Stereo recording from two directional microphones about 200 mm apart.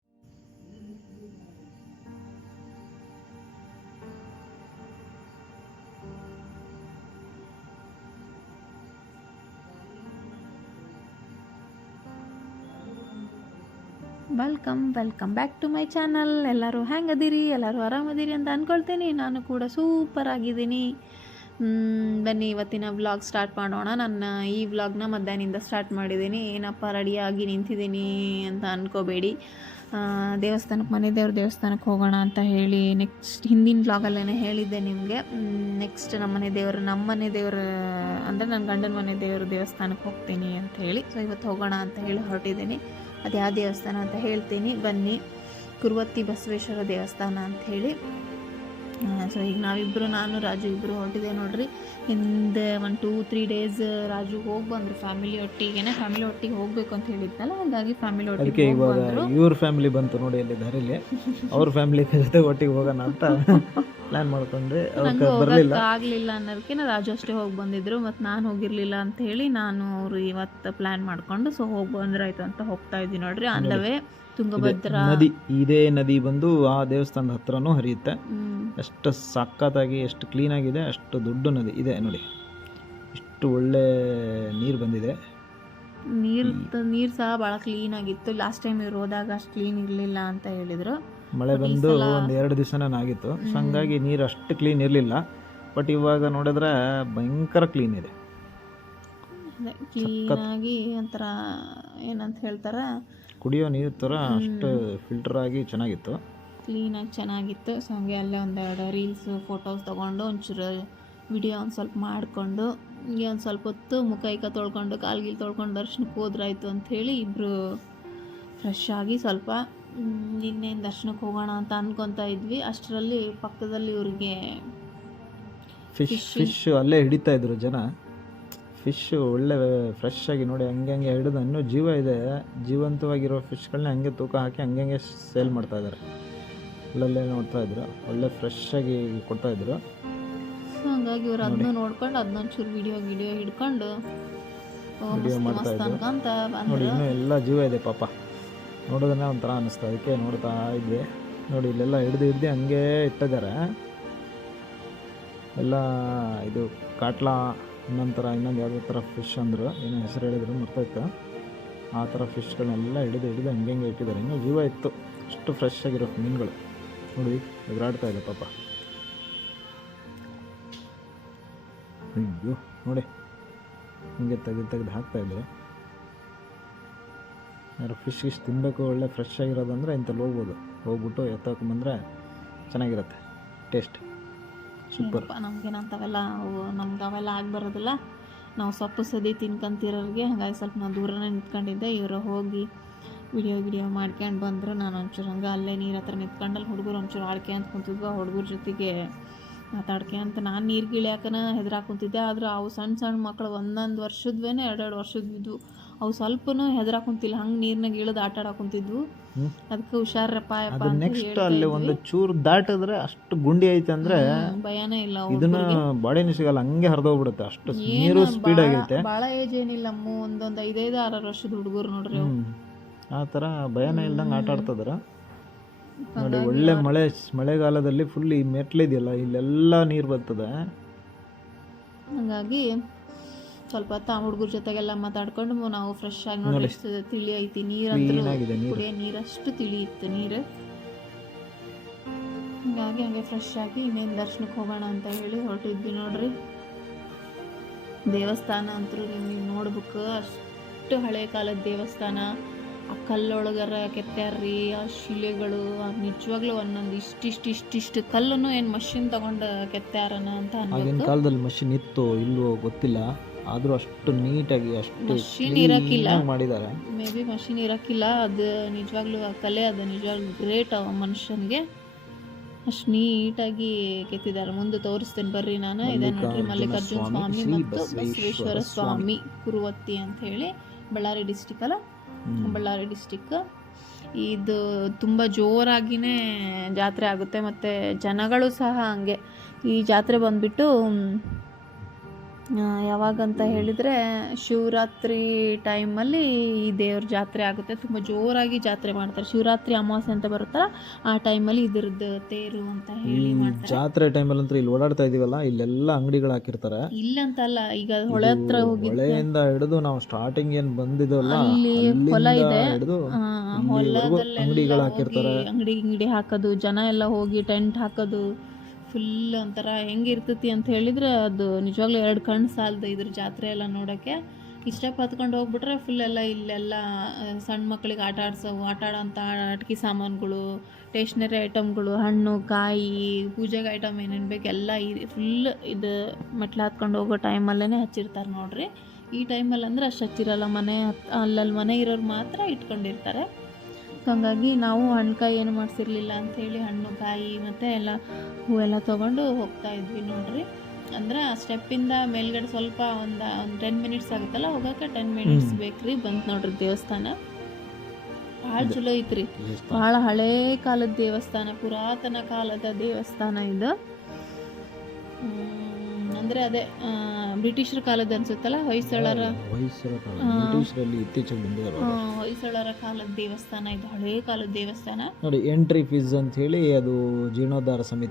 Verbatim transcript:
Welcome welcome back to my channel. ಎಲ್ಲರೂ ಹೆಂಗದಿರಿ? ಎಲ್ಲರೂ ಆರಾಮದಿರಿ ಅಂತ ಅಂದ್ಕೊಳ್ತೀನಿ. ನಾನು ಕೂಡ ಸೂಪರ್ ಆಗಿದ್ದೀನಿ. ಬನ್ನಿ ಇವತ್ತಿನ ವ್ಲಾಗ್ ಸ್ಟಾರ್ಟ್ ಮಾಡೋಣ. ನನ್ನ ಈ ವ್ಲಾಗ್ನ ಮಧ್ಯಾಹ್ನದಿಂದ ಸ್ಟಾರ್ಟ್ ಮಾಡಿದ್ದೀನಿ. ಏನಪ್ಪ ರೆಡಿಯಾಗಿ ನಿಂತಿದ್ದೀನಿ ಅಂತ ಅಂದ್ಕೋಬೇಡಿ. ದೇವಸ್ಥಾನಕ್ಕೆ ಮನೆ ದೇವ್ರ ದೇವಸ್ಥಾನಕ್ಕೆ ಹೋಗೋಣ ಅಂತ ಹೇಳಿ ನೆಕ್ಸ್ಟ್ ಹಿಂದಿನ ವ್ಲಾಗಲ್ಲೇ ಹೇಳಿದ್ದೆ ನಿಮಗೆ. ನೆಕ್ಸ್ಟ್ ನಮ್ಮನೆ ದೇವರು ನಮ್ಮನೆ ದೇವರು ಅಂದರೆ ನನ್ನ ಗಂಡನ ಮನೆ ದೇವರು ದೇವಸ್ಥಾನಕ್ಕೆ ಹೋಗ್ತೀನಿ ಅಂತ ಹೇಳಿ. ಸೊ ಇವತ್ತು ಹೋಗೋಣ ಅಂತ ಹೇಳಿ ಹೊರಟಿದ್ದೀನಿ. ಅದು ಯಾವ ದೇವಸ್ಥಾನ ಅಂತ ಹೇಳ್ತೀನಿ ಬನ್ನಿ. ಕುರುವತ್ತಿ ಬಸವೇಶ್ವರ ದೇವಸ್ಥಾನ ಅಂಥೇಳಿ. ಸೊ ಈಗ ನಾವಿಬ್ಬರು ನಾನು ರಾಜು ಇಬ್ಬರು ಹೊರಟಿದೆ ನೋಡ್ರಿ. ಹಿಂದೆ one two three days Raju ಹೋಗಿ ಬಂದರು ಫ್ಯಾಮಿಲಿ ಒಟ್ಟಿಗೆ. ಫ್ಯಾಮಿಲಿ ಒಟ್ಟಿಗೆ ಹೋಗ್ಬೇಕು ಅಂತ ಹೇಳಿದ್ನಲ್ಲ, ಹಾಗಾಗಿ ಫ್ಯಾಮಿಲಿ ಒಟ್ಟಿಗೆ ಬಂದರು. ಇವ್ರ ಫ್ಯಾಮಿಲಿ ಬಂತು ನೋಡಿ ಅಲ್ಲಿ ದಾರಿಲಿ. ಅವ್ರ ಫ್ಯಾಮಿಲಿ ಜೊತೆ ಒಟ್ಟಿಗೆ ಹೋಗೋಣ ಅಂತ ಪ್ಲಾನ್ ಮಾಡ್ಕೊಂಡ್ರೆ ಆಗಲಿಲ್ಲ ಅನ್ನೋದಕ್ಕೆ ರಾಜು ಅಷ್ಟೇ ಹೋಗಿ ಬಂದಿದ್ರು. ಮತ್ತು ನಾನು ಹೋಗಿರಲಿಲ್ಲ ಅಂತ ಹೇಳಿ ನಾನು ಅವರು ಇವತ್ತು ಪ್ಲ್ಯಾನ್ ಮಾಡಿಕೊಂಡು ಸೊ ಹೋಗಿ ಬಂದ್ರಾಯ್ತು ಅಂತ ಹೋಗ್ತಾ ಇದ್ದೀವಿ ನೋಡ್ರಿ. ಅಂದವೇ ತುಂಗಭದ್ರಾ ನದಿ, ಇದೇ ನದಿ ಬಂದು ಆ ದೇವಸ್ಥಾನದ ಹತ್ರನೂ ಹರಿಯುತ್ತೆ. ಎಷ್ಟು ಸಖತ್ತಾಗಿ ಎಷ್ಟು ಕ್ಲೀನಾಗಿದೆ, ಅಷ್ಟು ದೊಡ್ಡ ನದಿ ಇದೆ ನೋಡಿ. ಇಷ್ಟು ಒಳ್ಳೆ ನೀರು ಬಂದಿದೆ. ನೀರು ನೀರು ಸಹ ಭಾಳ ಕ್ಲೀನಾಗಿತ್ತು. ಲಾಸ್ಟ್ ಟೈಮ್ ಇವ್ರು ಹೋದಾಗ ಅಷ್ಟು ಕ್ಲೀನ್ ಇರಲಿಲ್ಲ ಅಂತ ಹೇಳಿದರು. ಮಳೆ ಬಂದು ಒಂದು ಎರಡು ದಿವಸನೇ ಆಗಿತ್ತು. ಸೊ ಹಂಗಾಗಿ ನೀರು ಅಷ್ಟು ಕ್ಲೀನ್ ಇರಲಿಲ್ಲ. ಬಟ್ ಇವಾಗ ನೋಡಿದ್ರೆ ಭಯಂಕರ ಕ್ಲೀನ್ ಇದೆ. ಕ್ಲೀನಾಗಿ ಒಂಥರ ಏನಂತ ಹೇಳ್ತಾರೆ, ಕುಡಿಯೋ ನೀರು ಥರ ಅಷ್ಟು ಫಿಲ್ಟರ್ ಆಗಿ ಚೆನ್ನಾಗಿತ್ತು, ಕ್ಲೀನಾಗಿ ಚೆನ್ನಾಗಿತ್ತು. ಸೊ ಹಂಗೆ ಅಲ್ಲೇ ಒಂದೆರಡು ರೀಲ್ಸು ಫೋಟೋಸ್ ತೊಗೊಂಡು ಒಂಚೂರು ವಿಡಿಯೋ ಒಂದು ಸ್ವಲ್ಪ ಮಾಡಿಕೊಂಡು ಹೀಗೆ ಒಂದು ಸ್ವಲ್ಪ ಹೊತ್ತು ಮುಖ ಇಕ ತೊಳ್ಕೊಂಡು ಕಾಲ್ಗಿಲ್ ತೊಳ್ಕೊಂಡು ದರ್ಶನಕ್ಕೆ ಹೋದ್ರಾಯ್ತು ಅಂಥೇಳಿ ಇಬ್ಬರು ಫ್ರೆಶ್ ಆಗಿ ಸ್ವಲ್ಪ ನಿನ್ನೇನು ದರ್ಶನಕ್ಕೆ ಹೋಗೋಣ ಅಂತ ಅನ್ಕೊತಾ ಇದ್ವಿ. ಅಷ್ಟರಲ್ಲಿ ಪಕ್ಕದಲ್ಲಿ ಇವ್ರಿಗೆ ಫಿಶ್ ಫಿಶ್ ಅಲ್ಲೇ ಹಿಡಿತಾ ಇದ್ರು ಜನ. ಫಿಶ್ ಒಳ್ಳೆ ಫ್ರೆಶ್ ಆಗಿ ನೋಡಿ ಹಂಗೆ ಹಂಗೆ ಹಿಡಿದು ಇನ್ನೂ ಜೀವ ಇದೆ, ಜೀವಂತವಾಗಿರೋ ಫಿಶ್ಗಳನ್ನ ಹಂಗೆ ತೂಕ ಹಾಕಿ ಹಂಗೆ ಹಂಗೆ ಸೇಲ್ ಮಾಡ್ತಾ ಇದ್ದಾರೆ. ಅಲ್ಲಲ್ಲೇ ನೋಡ್ತಾ ಇದ್ರು, ಒಳ್ಳೆ ಫ್ರೆಶ್ ಆಗಿ ಕೊಡ್ತಾ ಇದ್ರು. ಸೊ ಹಂಗಾಗಿ ಇವ್ರು ಅದನ್ನ ನೋಡ್ಕೊಂಡು ಅದನ್ನೊಂಚೂರು ವಿಡಿಯೋ ವಿಡಿಯೋ ಹಿಡ್ಕೊಂಡು ವಿಡಿಯೋ ಮಾಡ್ತಾ ಇದ್ರು ನೋಡಿ. ಇನ್ನೂ ಎಲ್ಲ ಜೀವ ಇದೆ ಪಾಪ, ನೋಡೋದನ್ನ ಒಂಥರ ಅನ್ನಿಸ್ತಾ, ಅದಕ್ಕೆ ನೋಡ್ತಾ ಇದ್ದೆ ನೋಡಿ. ಇಲ್ಲೆಲ್ಲ ಹಿಡ್ದು ಹಿಡ್ದು ಹಂಗೆ ಇಟ್ಟಿದ್ದಾರೆ ಎಲ್ಲ. ಇದು ಕಾಟ್ಲಾ ಇನ್ನೊಂಥರ ಇನ್ನೊಂದು ಯಾವುದೇ ಥರ ಫಿಶ್ ಅಂದರು, ಏನೋ ಹೆಸರು ಹೇಳಿದ್ರು ಮರ್ತೋಯ್ತು. ಆ ಥರ ಫಿಶ್ಗಳನ್ನೆಲ್ಲ ಹಿಡಿದು ಹಿಡಿದು ಹಂಗೆ ಹಂಗೆ ಇಟ್ಟಿದ್ದಾರೆ. ಇನ್ನೂ ಜೀವ ಇತ್ತು, ಅಷ್ಟು ಫ್ರೆಶ್ ಆಗಿರೋ ಮೀನುಗಳು ನೋಡಿ. ಎದುರಾಡ್ತಾ ಇದೆ ಪಾಪ. ಅಯ್ಯೋ ನೋಡಿ ಹಂಗೆ ತೆಗೆದು ತೆಗೆದು ಹಾಕ್ತಾಯಿದ್ರು. ಯಾರು ಫಿಶ್ ಗಿಶ್ ತಿನ್ನಬೇಕು ಒಳ್ಳೆ ಫ್ರೆಶ್ ಆಗಿರೋದಂದರೆ ಇಂಥಲ್ಲಿ ಹೋಗ್ಬೋದು. ಹೋಗ್ಬಿಟ್ಟು ಎತ್ತಾಕೊಂಬಂದರೆ ಚೆನ್ನಾಗಿರುತ್ತೆ, ಟೇಸ್ಟ್ ಸೂಪರ್. ನಮಗೇನಂತವೆಲ್ಲ ನಮ್ಗೆ ಅವೆಲ್ಲ ಆಗಿ ಬರೋದಿಲ್ಲ. ನಾವು ಸೊಪ್ಪು ಸದಿ ತಿನ್ಕೊಂತಿರೋರಿಗೆ ಹಾಗಾಗಿ ಸ್ವಲ್ಪ ನಾವು ದೂರನೇ ನಿಂತ್ಕೊಂಡಿದ್ದೆ. ಇವರು ಹೋಗಿ ವಿಡಿಯೋ ವಿಡಿಯೋ ಮಾಡ್ಕೊಂಡು ಬಂದರು. ನಾನು ಒಂಚೂರು ಹಂಗೆ ಅಲ್ಲೇ ನೀರು ಹತ್ರ ನಿಂತ್ಕೊಂಡಲ್ಲಿ ಹುಡುಗರು ಒಂಚೂರು ಆಡ್ಕೆ ಅಂತ ಕುಂತಿದ್ವು. ಹುಡುಗರ ಜೊತೆಗೆ ಮಾತಾಡ್ಕೆ ಅಂತ ನಾನು ನೀರು ಗಿಳಿಯಾಕನ ಹೆದರಾಕೊಂತಿದ್ದೆ. ಆದ್ರೆ ಅವು ಸಣ್ಣ ಸಣ್ಣ ಮಕ್ಕಳು ಒಂದೊಂದು ವರ್ಷದ್ವೇನೆ ಎರಡೆರಡು ವರ್ಷದ್ವಿದ್ವು, ಅವು ಸ್ವಲ್ಪನೂ ಹೆದರಾಕೊಂತಿಲ್ಲ, ಹಂಗೆ ನೀರ್ನಾಗ ಇಳಿದು ಆಟ ಆಡಾಕೊಂತಿದ್ವು. ಅದಕ್ಕೆ ಹುಷಾರಪ್ಪ. ನೆಕ್ಸ್ಟ್ ಅಲ್ಲಿ ಒಂದು ಚೂರು ದಾಟಿದ್ರೆ ಅಷ್ಟು ಗುಂಡಿ ಐತೆ ಅಂದ್ರೆ ಭಯನೇ ಇಲ್ಲ, ಇದನ್ನ ಬಾಡಿನೂ ಸಿಗಲ್ಲ, ಹಂಗೆ ಹರಿದೋಗ್ಬಿಡುತ್ತೆ, ಅಷ್ಟು ನೀರು ಸ್ಪೀಡ್ ಆಗೈತೆ. ಭಾಳ ಏಜ್ ಏನಿಲ್ಲ, ಒಂದೊಂದು ಐದೈದು ಆರಾರು ವರ್ಷದ ಹುಡುಗರು ನೋಡ್ರಿ, ಆ ಥರ ಭಯನೇ ಇಲ್ದಂಗೆ ಆಟ ಆಡ್ತಿದ್ರ ನೋಡಿ. ಒಳ್ಳೆ ಮಳೆ ಮಳೆಗಾಲದಲ್ಲಿ ಫುಲ್ ಈ ಮೆಟ್ಲಿದೆಯಲ್ಲ ಇಲ್ಲೆಲ್ಲ ನೀರು ಬರ್ತದೆ. ಹಾಗಾಗಿ ಸ್ವಲ್ಪ ಹೊತ್ತು ಆ ಹುಡುಗರ ಜೊತೆಗೆಲ್ಲ ಮಾತಾಡ್ಕೊಂಡು ನಾವು ಫ್ರೆಶ್ ಆಗಿ ನೋಡಿ. ತಿಳಿ ಐತಿ ನೀರಂದ್ರೆ, ಕುಡಿಯೋ ನೀರಷ್ಟು ತಿಳಿ ಇತ್ತು ನೀರು. ಹೀಗಾಗಿ ಹಂಗೆ ಫ್ರೆಶ್ ಆಗಿ ಇನ್ನೇನು ದರ್ಶನಕ್ಕೆ ಹೋಗೋಣ ಅಂತ ಹೇಳಿ ಹೊರಟಿದ್ವಿ ನೋಡ್ರಿ. ದೇವಸ್ಥಾನ ಅಂತೂ ನಿಮಗೆ ನೋಡ್ಬೇಕು, ಅಷ್ಟು ಹಳೆ ಕಾಲದ ದೇವಸ್ಥಾನ. ಆ ಕಲ್ಲೊಳಗರ ಕೆತ್ತಾರ್ರಿ, ಆ ಶಿಲೆಗಳು ನಿಜವಾಗ್ಲೂ ಒಂದೊಂದು ಇಷ್ಟಿಷ್ಟು ಇಷ್ಟಿಷ್ಟು ಕಲ್ಲನ್ನು ಏನು ಮಷಿನ್ ತಗೊಂಡು ಕೆತ್ತಾರನ ಅಂತ ಆಗಿನ ಕಾಲದಲ್ಲಿ ಮಷಿನ್ ಇತ್ತು ಇಲ್ವೋ ಗೊತ್ತಿಲ್ಲ, ಆದರೂ ಅಷ್ಟು ನೀಟಾಗಿ ಅಷ್ಟು ಮಷಿನ್ ಇರಕ್ಕಿಲ್ಲ ಮಾಡಿದ್ದಾರೆ. ಮೇ ಬಿ ಮಷಿನ್ ಇರಕ್ಕಿಲ್ಲ, ಅದು ನಿಜವಾಗ್ಲೂ ಆ ಕಲೆ ಅದು ನಿಜವಾಗ್ಲೂ ಗ್ರೇಟ್. ಅವ ಮನುಷ್ಯನಿಗೆ ಅಷ್ಟು ನೀಟಾಗಿ ಕೆತ್ತಿದ್ದಾರೆ. ಮುಂದೆ ತೋರಿಸ್ತೇನೆ ಬರ್ರಿ ನಾನು. ಇದೆ ನೋಡ್ರಿ ಮಲ್ಲಿಕಾರ್ಜುನ ಸ್ವಾಮಿ ಮತ್ತು ಬಸವೇಶ್ವರ ಸ್ವಾಮಿ ಕುರುವತ್ತಿ ಅಂತ ಹೇಳಿ, ಬಳ್ಳಾರಿ ಡಿಸ್ಟಿಕ್ ಅಲ್ಲ, ಬಳ್ಳಾರಿ ಡಿಸ್ಟಿಕ್. ಇದು ತುಂಬ ಜೋರಾಗಿಯೇ ಜಾತ್ರೆ ಆಗುತ್ತೆ, ಮತ್ತು ಜನಗಳು ಸಹ ಹಂಗೆ. ಈ ಜಾತ್ರೆ ಬಂದುಬಿಟ್ಟು ಯಾವಾಗಂತ ಹೇಳಿದರೆ ಶಿವರಾತ್ರಿ ಟೈಮಲ್ಲಿ ಈ ದೇವ್ರ ಜಾತ್ರೆ ಆಗುತ್ತೆ, ತುಂಬ ಜೋರಾಗಿ ಜಾತ್ರೆ ಮಾಡ್ತಾರೆ. ಶಿವರಾತ್ರಿ ಅಮಾವಾಸ್ಯೆ ಅಂತ ಬರುತ್ತಲ್ಲ ಆ ಟೈಮಲ್ಲಿ ಇದ್ರದ್ದು ತೇರು ಅಂತ ಹೇಳಿ ಮಾಡ್ತಾರೆ. ಜಾತ್ರೆ ಟೈಮಲ್ಲಿ ಅಂತ ಇಲ್ಲಿ ಓಡಾಡ್ತಾ ಇದೀವಲ್ಲ, ಇಲ್ಲೆಲ್ಲ ಅಂಗಡಿಗಳು ಹಾಕಿರ್ತಾರೆ. ಇಲ್ಲಂತಲ್ಲ, ಈಗ ಹೊಳೆ ಹತ್ರ ಹೋಗಿ ಹೊಳೆಯಿಂದ ಹಿಡಿದು ನಾವು ಸ್ಟಾರ್ಟಿಂಗ್ ಏನು ಬಂದಿದ್ದಲ್ಲ ಅಲ್ಲಿ ಹೊಲ ಇದೆ, ಅಂಗಡಿಗಳು ಹಾಕಿರ್ತಾರೆ. ಅಂಗಡಿ ಅಂಗಡಿ ಹಾಕೋದು, ಜನ ಎಲ್ಲ ಹೋಗಿ ಟೆಂಟ್ ಹಾಕೋದು, ಫುಲ್ ಒಂಥರ ಹೆಂಗಿರ್ತೈತಿ ಅಂತ ಹೇಳಿದ್ರೆ ಅದು ನಿಜವಾಗ್ಲೂ ಎರಡು ಕಣ್ಣು ಸಾಲದು ಇದ್ರ ಜಾತ್ರೆ ಎಲ್ಲ ನೋಡೋಕ್ಕೆ. ಇಷ್ಟಪ್ಪ ಹತ್ಕೊಂಡು ಹೋಗ್ಬಿಟ್ರೆ ಫುಲ್ ಎಲ್ಲ ಇಲ್ಲೆಲ್ಲ ಸಣ್ಣ ಮಕ್ಕಳಿಗೆ ಆಟ ಆಡ್ಸೋ ಆಟ ಆಡೋಂಥ ಆಟಿಕೆ ಸಾಮಾನುಗಳು, ಸ್ಟೇಷ್ನರಿ ಐಟಮ್ಗಳು, ಹಣ್ಣು ಕಾಯಿ, ಪೂಜೆಗೆ ಐಟಮ್ ಏನೇನು ಬೇಕು ಎಲ್ಲ ಫುಲ್ ಇದು ಮೆಟ್ಲು ಹತ್ಕೊಂಡು ಹೋಗೋ ಟೈಮಲ್ಲೇ ಹಚ್ಚಿರ್ತಾರೆ ನೋಡ್ರಿ. ಈ ಟೈಮಲ್ಲಿ ಅಂದ್ರೆ ಅಷ್ಟು ಹಚ್ಚಿರಲ್ಲ, ಮನೆ ಅಲ್ಲಲ್ಲಿ ಮನೆ ಇರೋರು ಮಾತ್ರ ಇಟ್ಕೊಂಡಿರ್ತಾರೆ. ಹಾಗಾಗಿ ನಾವು ಹಣ್ಣು ಕಾಯಿ ಏನು ಮಾಡಿಸಿರ್ಲಿಲ್ಲ ಅಂಥೇಳಿ ಹಣ್ಣು ಕಾಯಿ ಮತ್ತು ಎಲ್ಲ ಹೂವೆಲ್ಲ ತೊಗೊಂಡು ಹೋಗ್ತಾ ಇದ್ವಿ ನೋಡ್ರಿ. ಅಂದ್ರೆ ಆ ಸ್ಟೆಪ್ಪಿಂದ ಮೇಲ್ಗಡೆ ಸ್ವಲ್ಪ ಒಂದು ಒಂದು ಟೆನ್ ಮಿನಿಟ್ಸ್ ಆಗುತ್ತಲ್ಲ ಹೋಗೋಕೆ, ಟೆನ್ ಮಿನಿಟ್ಸ್ ಬೇಕ್ರಿ. ಬಂತು ನೋಡ್ರಿ ದೇವಸ್ಥಾನ, ಭಾಳ ಚಲೋ ಐತ್ರಿ. ಭಾಳ ಹಳೇ ಕಾಲದ ದೇವಸ್ಥಾನ, ಪುರಾತನ ಕಾಲದ ದೇವಸ್ಥಾನ ಇದು. ಅಂದರೆ ಅದೇ ಬ್ರಿಟಿಷರ ಕಾಲದ ಅನ್ಸುತ್ತಲ್ಲ, ಹೊಯ್ಸಳರ ಹೊಯ್ಸಳರ ಕಾಲದ ದೇವಸ್ಥಾನ ಇದು, ಹಳೇ ಕಾಲದ ದೇವಸ್ಥಾನ ನೋಡಿ. ಎಂಟ್ರಿ ಫೀಸ್ ಅಂತ ಹೇಳಿ ಅದು ಜೀರ್ಣೋದ್ಧಾರ ಸಮಿತಿ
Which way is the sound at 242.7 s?
20° left (ahead or behind).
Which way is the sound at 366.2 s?
25° left (ahead or behind).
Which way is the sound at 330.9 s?
40° left (ahead or behind).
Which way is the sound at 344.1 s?
15° left (ahead or behind).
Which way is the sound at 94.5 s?
10° left (ahead or behind).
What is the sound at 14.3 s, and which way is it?
A woman's voice, 10° left (ahead or behind).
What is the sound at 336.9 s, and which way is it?
Speech, 5° left (ahead or behind).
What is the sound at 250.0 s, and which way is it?
A woman's voice, 30° left (ahead or behind).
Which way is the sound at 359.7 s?
20° left (ahead or behind).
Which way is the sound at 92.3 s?
10° left (ahead or behind).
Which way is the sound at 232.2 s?
20° left (ahead or behind).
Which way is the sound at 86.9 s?
5° right (ahead or behind).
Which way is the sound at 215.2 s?
10° left (ahead or behind).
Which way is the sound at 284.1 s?
35° left (ahead or behind).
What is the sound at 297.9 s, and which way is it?
Speech, 35° left (ahead or behind).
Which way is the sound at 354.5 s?
35° left (ahead or behind).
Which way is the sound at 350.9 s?
35° left (ahead or behind).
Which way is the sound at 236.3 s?
20° left (ahead or behind).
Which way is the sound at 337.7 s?
30° left (ahead or behind).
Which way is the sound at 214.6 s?
25° left (ahead or behind).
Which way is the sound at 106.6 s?
20° left (ahead or behind).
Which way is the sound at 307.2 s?
35° left (ahead or behind).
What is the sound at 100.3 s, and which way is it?
Speech, 20° left (ahead or behind).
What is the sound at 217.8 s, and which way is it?
A woman's voice, 25° left (ahead or behind).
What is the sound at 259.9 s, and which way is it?
Speech, 30° left (ahead or behind).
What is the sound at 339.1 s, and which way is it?
A woman's voice, 35° left (ahead or behind).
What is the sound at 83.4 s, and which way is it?
Speech, 5° left (ahead or behind).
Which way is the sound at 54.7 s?
25° left (ahead or behind).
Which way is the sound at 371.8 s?
15° left (ahead or behind).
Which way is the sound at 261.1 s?
20° left (ahead or behind).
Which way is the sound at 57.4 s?
20° left (ahead or behind).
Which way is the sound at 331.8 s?
20° left (ahead or behind).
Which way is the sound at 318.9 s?
40° left (ahead or behind).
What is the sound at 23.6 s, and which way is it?
A woman's voice, centre (ahead or behind).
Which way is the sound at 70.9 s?
5° left (ahead or behind).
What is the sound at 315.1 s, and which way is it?
Music, 35° left (ahead or behind).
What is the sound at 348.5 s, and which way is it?
A woman's voice, 15° left (ahead or behind).